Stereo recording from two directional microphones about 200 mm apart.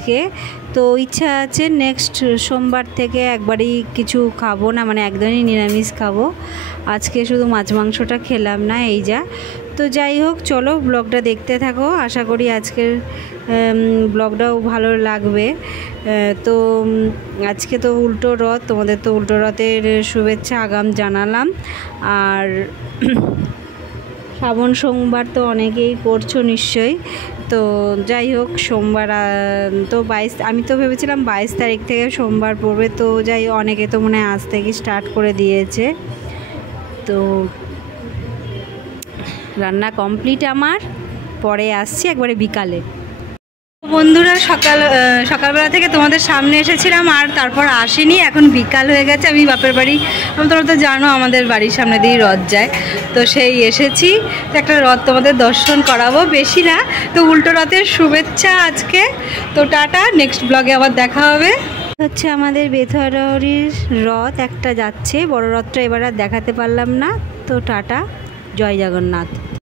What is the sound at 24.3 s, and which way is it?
Speech, 40° right (ahead or behind).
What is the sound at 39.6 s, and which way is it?
Speech, 50° right (ahead or behind).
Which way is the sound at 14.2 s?
50° right (ahead or behind).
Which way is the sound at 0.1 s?
50° right (ahead or behind).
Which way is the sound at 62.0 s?
40° right (ahead or behind).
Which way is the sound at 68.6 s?
50° right (ahead or behind).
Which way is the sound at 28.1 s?
45° right (ahead or behind).